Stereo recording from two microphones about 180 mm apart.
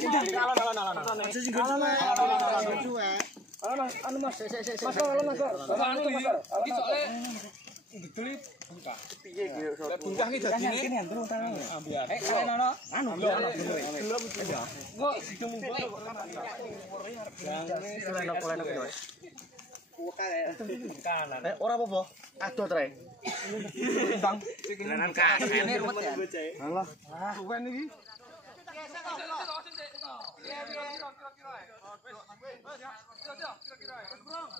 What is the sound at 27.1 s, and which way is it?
Speech, 5° left (ahead or behind).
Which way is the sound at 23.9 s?
40° left (ahead or behind).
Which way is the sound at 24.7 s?
50° left (ahead or behind).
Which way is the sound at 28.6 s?
Centre (ahead or behind).